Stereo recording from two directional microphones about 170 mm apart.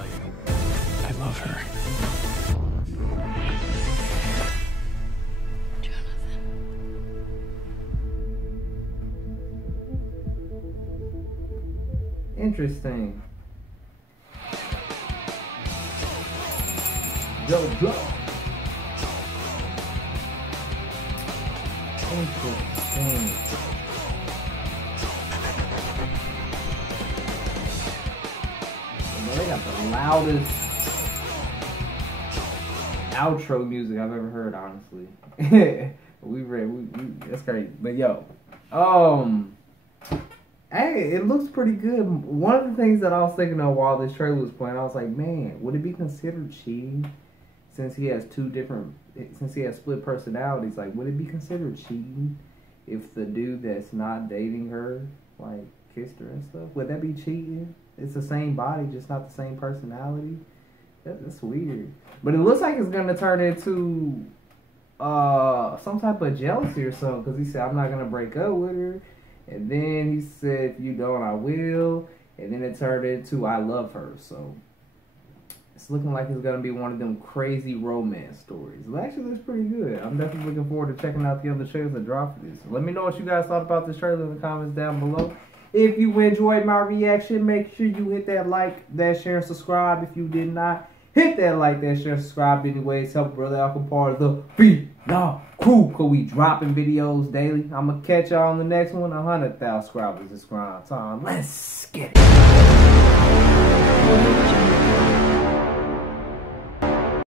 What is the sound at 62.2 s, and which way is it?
Speech, 15° left (ahead or behind).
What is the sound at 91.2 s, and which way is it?
Speech, 15° left (ahead or behind).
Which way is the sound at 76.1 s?
15° left (ahead or behind).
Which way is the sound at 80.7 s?
10° left (ahead or behind).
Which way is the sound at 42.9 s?
10° left (ahead or behind).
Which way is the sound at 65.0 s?
10° left (ahead or behind).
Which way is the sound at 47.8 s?
15° left (ahead or behind).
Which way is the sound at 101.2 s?
15° left (ahead or behind).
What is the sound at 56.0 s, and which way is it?
Speech, 15° left (ahead or behind).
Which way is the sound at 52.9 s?
15° left (ahead or behind).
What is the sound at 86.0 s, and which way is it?
Speech, 15° left (ahead or behind).